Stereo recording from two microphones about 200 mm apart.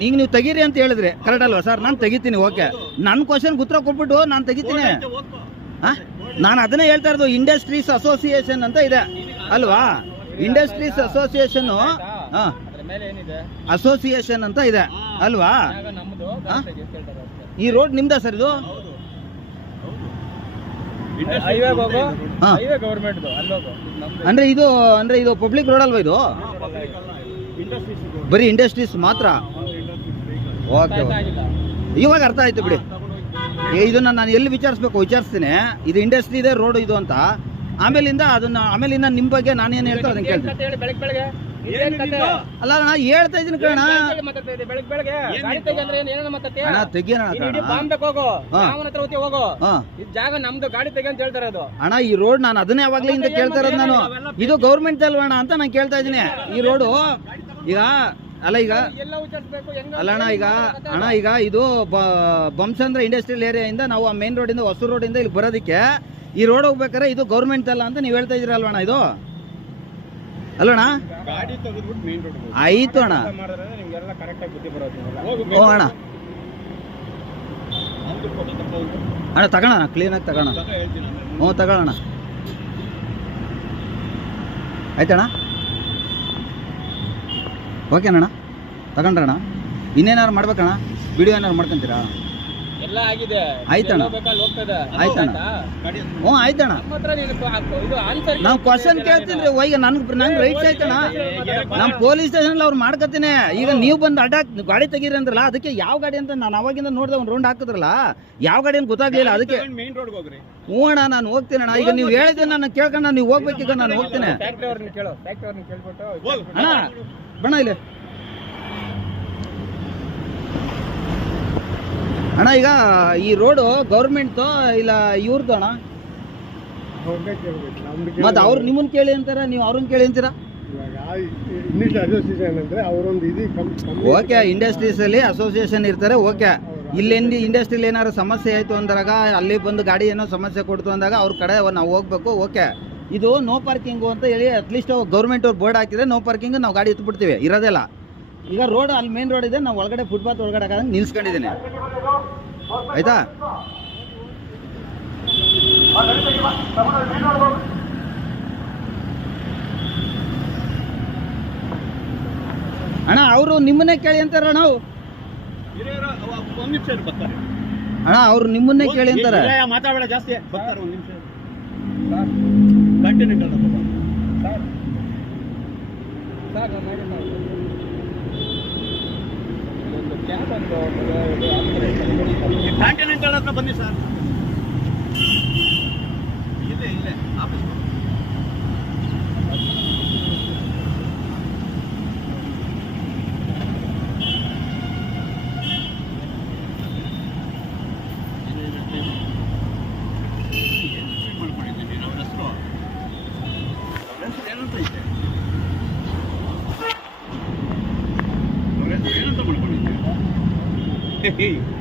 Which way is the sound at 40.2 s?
10° right (ahead or behind).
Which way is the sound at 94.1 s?
25° right (ahead or behind).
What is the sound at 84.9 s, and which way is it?
Speech, 60° right (ahead or behind).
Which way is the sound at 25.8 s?
65° right (ahead or behind).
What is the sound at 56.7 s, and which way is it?
Speech, 50° right (ahead or behind).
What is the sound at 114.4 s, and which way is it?
Speech, 15° right (ahead or behind).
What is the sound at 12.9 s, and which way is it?
Speech, 20° right (ahead or behind).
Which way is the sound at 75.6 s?
70° right (ahead or behind).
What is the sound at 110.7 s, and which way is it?
A man's voice, 55° right (ahead or behind).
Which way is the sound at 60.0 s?
60° right (ahead or behind).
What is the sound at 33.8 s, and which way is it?
Speech, 65° right (ahead or behind).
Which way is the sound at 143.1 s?
40° right (ahead or behind).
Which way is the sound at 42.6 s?
60° right (ahead or behind).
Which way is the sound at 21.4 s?
15° right (ahead or behind).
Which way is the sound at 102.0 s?
60° right (ahead or behind).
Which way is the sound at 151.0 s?
65° right (ahead or behind).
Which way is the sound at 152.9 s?
60° right (ahead or behind).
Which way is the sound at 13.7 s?
55° right (ahead or behind).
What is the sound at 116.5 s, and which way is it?
Speech, 50° right (ahead or behind).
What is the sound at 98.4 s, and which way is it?
A man's voice, 55° right (ahead or behind).